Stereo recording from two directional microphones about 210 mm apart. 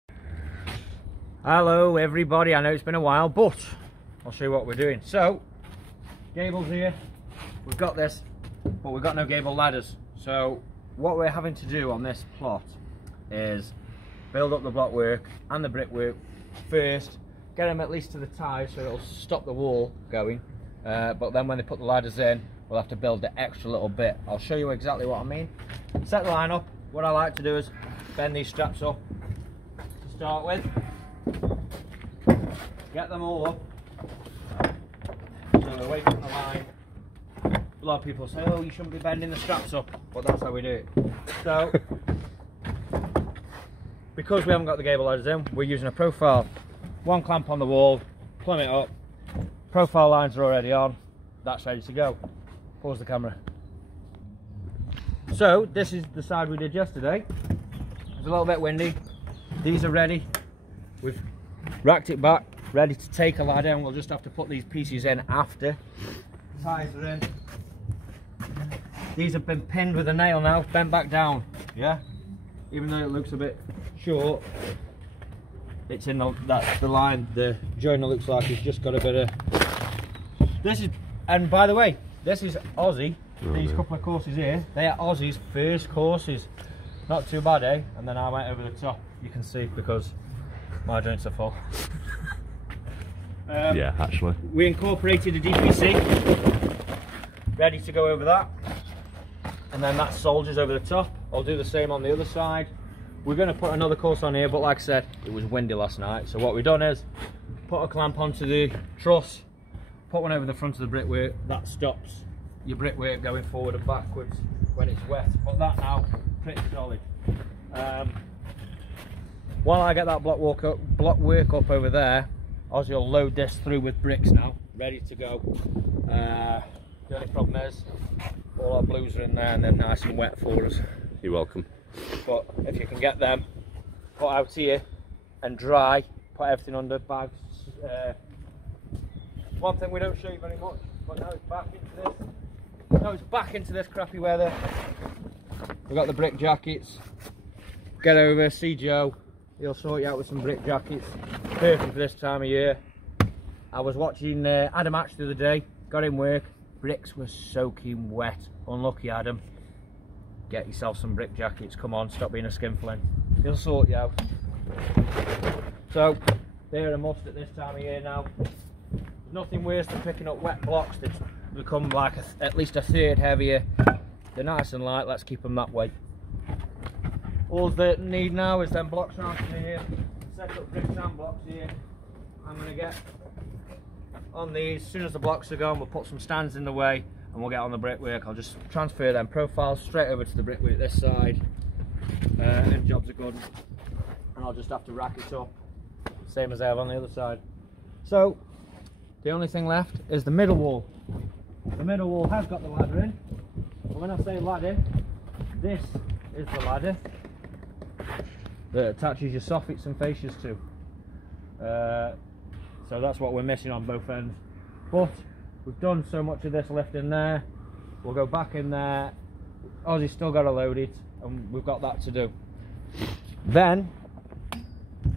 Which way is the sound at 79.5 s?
15° left (ahead or behind).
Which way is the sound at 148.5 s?
30° left (ahead or behind).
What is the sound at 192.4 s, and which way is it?
Speech, 50° left (ahead or behind).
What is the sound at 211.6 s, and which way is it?
Speech, 10° right (ahead or behind).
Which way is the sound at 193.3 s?
20° left (ahead or behind).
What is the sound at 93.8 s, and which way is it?
Speech, centre (ahead or behind).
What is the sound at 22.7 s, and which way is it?
Speech, 25° left (ahead or behind).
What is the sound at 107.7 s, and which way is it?
Speech, 30° left (ahead or behind).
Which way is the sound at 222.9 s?
5° left (ahead or behind).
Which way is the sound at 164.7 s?
10° right (ahead or behind).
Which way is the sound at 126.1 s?
55° left (ahead or behind).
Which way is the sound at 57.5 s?
10° left (ahead or behind).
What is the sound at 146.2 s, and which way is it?
Speech, 30° left (ahead or behind).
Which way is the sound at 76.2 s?
30° left (ahead or behind).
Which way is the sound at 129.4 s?
45° left (ahead or behind).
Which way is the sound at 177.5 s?
10° left (ahead or behind).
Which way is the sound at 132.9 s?
25° left (ahead or behind).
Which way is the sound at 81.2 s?
30° left (ahead or behind).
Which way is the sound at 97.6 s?
40° left (ahead or behind).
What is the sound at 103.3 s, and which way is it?
Speech, centre (ahead or behind).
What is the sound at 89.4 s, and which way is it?
A man's voice, 20° left (ahead or behind).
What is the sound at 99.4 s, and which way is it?
Vehicle, centre (ahead or behind).